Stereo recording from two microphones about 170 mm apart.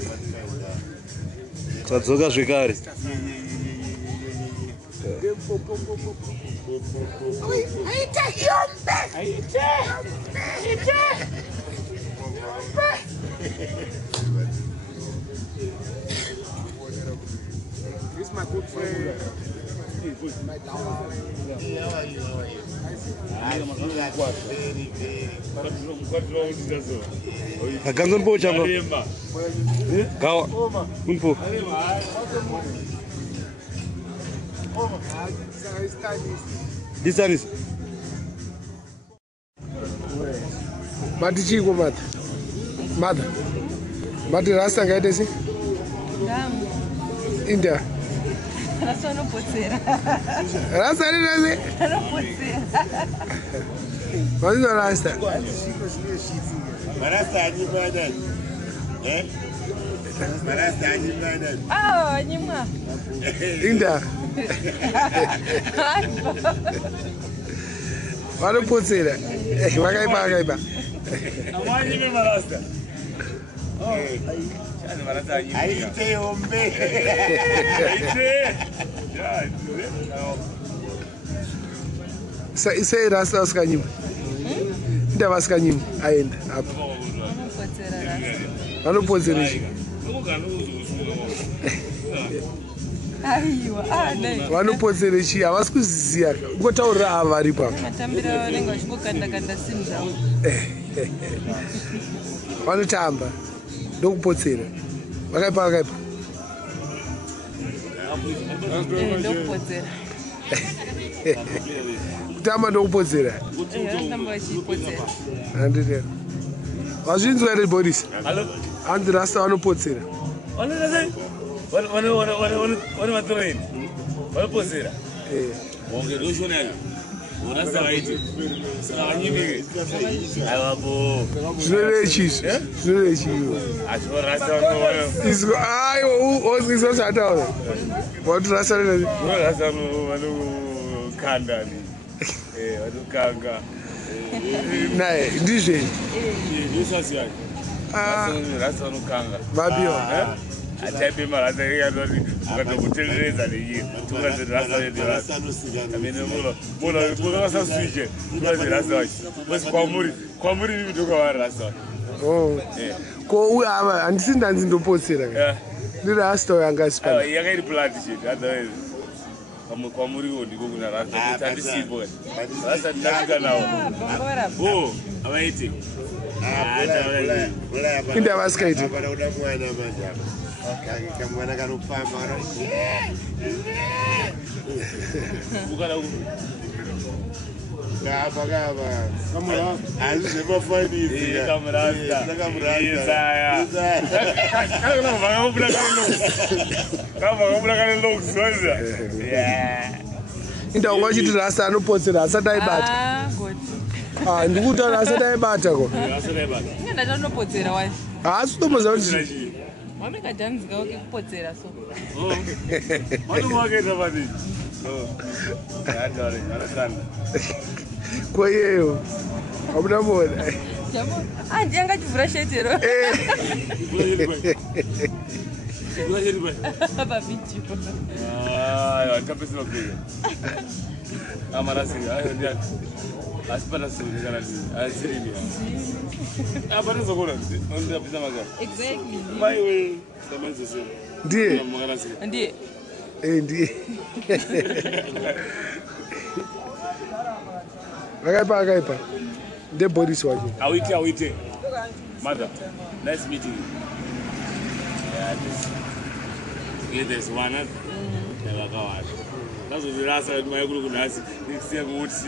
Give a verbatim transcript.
Tadzoka zvekare. Aita yombe. Aita. Aita. Yombe. This is my good friend. My dog. How are you? How are you? Very, very. Aganzon po chamo. Kau. Unpo. This one is. Mati chico mat. Mata. Mati rasta ngai desi? Damu. India. Rasta no potsera. Rasta ni nani? No potsera. What is the rasta? Rasta ni brother. Eh? Rasta ni brother. Oh, ni ma. India. What potsera? Eh, wagai ba, wagai ba. Amani me rasta. Oh, Aite hombre. Aite. Ya, Sa isa rasta skanyim. Nda waskanyim ainda hapo. Ano potsera. Aiwa, ah nei. Wano potsera shi avasikuzizia. Ngotaura avari pa. Matambira wanenga shikukanda kanda sinza. Wano tamba. Don't put it. Okay, okay. Don't put it. Tama don't put it. And it. Was you doing bodies? Hello. And the rest don't put it. What is it? What what what what what am I doing? What put it? Eh. Okay, do you know? What is it? Sanyi Ayabo. Zurechis. Zurechi. Acho rasta no. Is ai o o is so down. What rasta no? No rasta no, manu kanda ni. Eh, manu kanga. Nai, D J. Eh, isso assim. Ah, rasta no kanga. Babio, eh? Até ma rasta ya do ngado buteleza ni. Tunga rasta ni rasta. Amene mulo. Mulo mulo rasta suije. Tunga rasta. Mas kwamuri, kwamuri ni ndoka wa rasta. Oh. Eh. Ko u ava andisinda nzindopotsera. Eh. Ndi rasta yanga spa. Ah, yanga iri plant shit. Ado. Kamu kwamuri ndi kuna rasta. Tandi sibo. Rasta ndaka nawo. Oh, awaiti. Ah, Inda waskaiti. Para uda mwana manja. Okay, kama wana karupa mara. Bukala u. Gaba gaba. Kamera. Ali sema fani isi. Kamera. Kamera. Isaya. Kama vamos para cá no. Kama vamos para cá no soja. Yeah. Inda wachi dirasa no potsera sadai bata. Ah, good. Ah, ndikuta rasa dai bata ko. Rasa dai bata. Ngenda no potsera wachi. Ah, sutomoza kuti. Mami kajanzi ga kupotsera so. Oh. Wanu wake tabadi. Oh. Ya dare, arakanda. Koyeyo. Abuna mona. Jamo. Ah, janga chivura shetero. Eh. Bula yeri bwe. Baba bichi. Ah, yo kapesi lokwe. Amara siri, ayo dia. Aspara siri kana siri. Asiri ni. Ah, bado sokora. Ndio pisa maga. Exactly. My way. Tamanzi siri. Ndiye. Magara siri. Ndiye. Eh, ndiye. Agaipa agaipa. The body swag. Awite awite. Mother. Nice meeting you. Yeah, this. Get this one. Never go out. That's what we last time my group was. It's a good.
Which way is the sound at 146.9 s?
40° right (ahead or behind).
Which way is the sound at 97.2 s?
5° right (ahead or behind).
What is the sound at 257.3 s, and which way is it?
A man's voice, 45° right (ahead or behind).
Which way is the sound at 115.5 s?
Centre (ahead or behind).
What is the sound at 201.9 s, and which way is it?
Speech, 25° right (ahead or behind).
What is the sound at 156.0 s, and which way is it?
Speech, 10° right (ahead or behind).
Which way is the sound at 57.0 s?
40° right (ahead or behind).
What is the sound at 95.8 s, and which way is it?
Speech, 15° left (ahead or behind).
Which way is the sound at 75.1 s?
20° right (ahead or behind).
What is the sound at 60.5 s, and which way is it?
Speech, 85° right.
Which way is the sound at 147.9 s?
Centre (ahead or behind).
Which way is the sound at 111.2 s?
Centre (ahead or behind).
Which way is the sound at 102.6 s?
Centre (ahead or behind).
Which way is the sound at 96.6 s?
20° right (ahead or behind).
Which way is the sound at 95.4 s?
Centre (ahead or behind).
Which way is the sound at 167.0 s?
10° right (ahead or behind).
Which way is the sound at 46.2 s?
5° right (ahead or behind).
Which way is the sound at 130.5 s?
15° right (ahead or behind).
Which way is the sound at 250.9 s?
15° right (ahead or behind).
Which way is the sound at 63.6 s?
5° right (ahead or behind).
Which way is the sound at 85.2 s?
Centre (ahead or behind).